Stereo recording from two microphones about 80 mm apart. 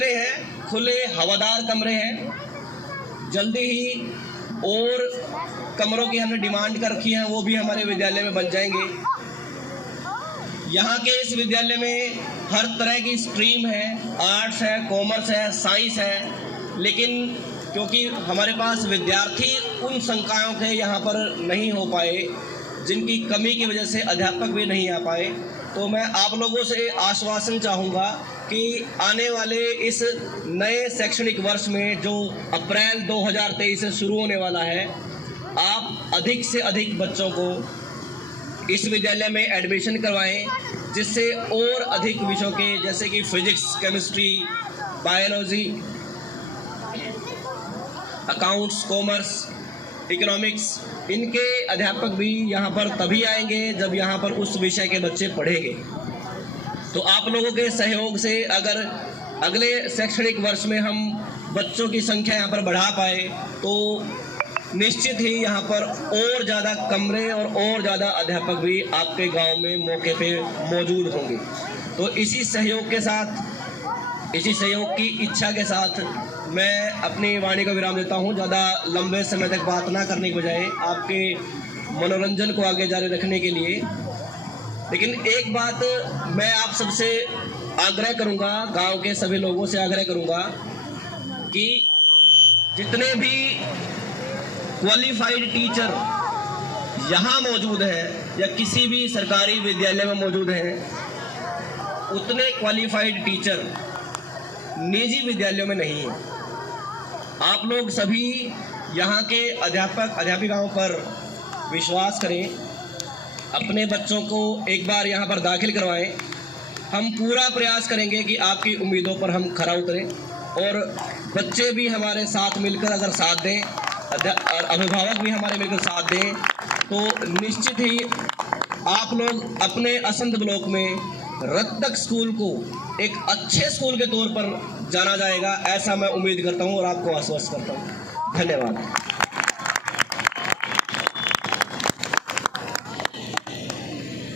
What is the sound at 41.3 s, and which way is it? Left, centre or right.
A man's voice, left.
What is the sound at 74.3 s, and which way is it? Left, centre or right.
A man's voice, left.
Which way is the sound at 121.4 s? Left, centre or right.
Left.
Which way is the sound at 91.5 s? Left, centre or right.
Left.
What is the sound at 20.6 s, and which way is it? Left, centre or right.
A man's voice, left.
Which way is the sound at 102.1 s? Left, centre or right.
Left.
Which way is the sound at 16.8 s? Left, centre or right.
Left.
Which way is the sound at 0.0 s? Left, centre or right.
Left.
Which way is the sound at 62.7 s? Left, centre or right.
Left.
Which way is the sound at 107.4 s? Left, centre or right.
Left.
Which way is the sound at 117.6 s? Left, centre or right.
Left.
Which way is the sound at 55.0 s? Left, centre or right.
Left.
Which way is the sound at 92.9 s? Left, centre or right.
Centre.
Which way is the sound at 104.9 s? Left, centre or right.
Left.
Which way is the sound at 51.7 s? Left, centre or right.
Left.